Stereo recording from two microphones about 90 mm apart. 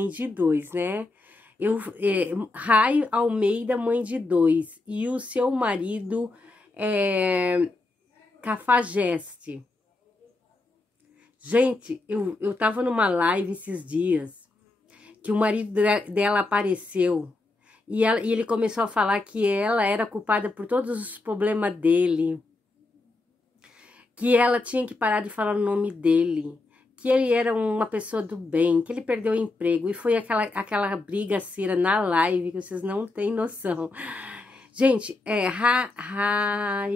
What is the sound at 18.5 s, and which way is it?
Speech, 10° right (ahead or behind).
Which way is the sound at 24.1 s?
15° right (ahead or behind).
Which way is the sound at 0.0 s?
15° right (ahead or behind).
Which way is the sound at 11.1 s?
15° right (ahead or behind).